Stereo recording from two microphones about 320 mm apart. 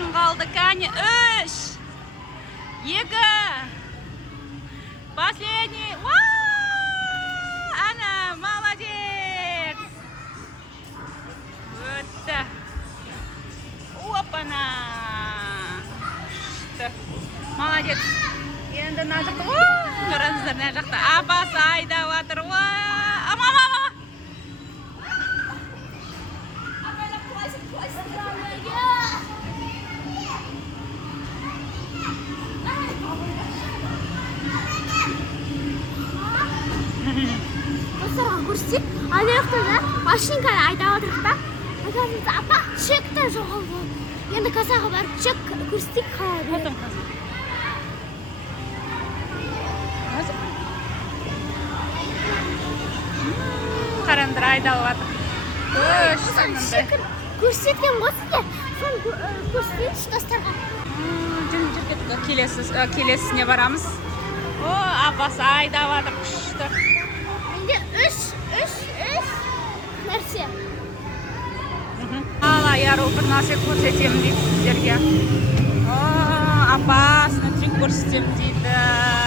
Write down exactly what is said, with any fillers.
Қалды, кәне, үш, екі, последний, әні, молодец, өтті, опана, молодец, енді мына жақта, қараңыздар, мына жақта апасы айдап жатыр, көрсетейік, аяқтыда машинканы айдап отырық та, айтамыз, апа, чекті жоғалды. Енді кассаға барып чек көрсетейік қалай береді. Қараңдар айдап жатыр. Көрсеткен болсыздар, соны көрсетейікші достарға. Жүргетті, келесісіне барамыз. О, апасы айдап жатыр, күшті. Үш, үш, үш нәрсе. Ала, яру бір нәрсе көрсетемін дейді сіздерге. Апасына трюк көрсетемін дейді.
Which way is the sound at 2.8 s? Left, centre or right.
Centre.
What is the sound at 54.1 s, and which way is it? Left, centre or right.
Vehicle, centre.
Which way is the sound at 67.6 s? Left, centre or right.
Left.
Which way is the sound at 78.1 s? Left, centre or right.
Centre.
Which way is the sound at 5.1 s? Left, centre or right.
Centre.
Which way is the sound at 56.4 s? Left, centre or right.
Left.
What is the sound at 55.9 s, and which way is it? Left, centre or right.
Speech, centre.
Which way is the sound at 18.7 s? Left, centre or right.
Centre.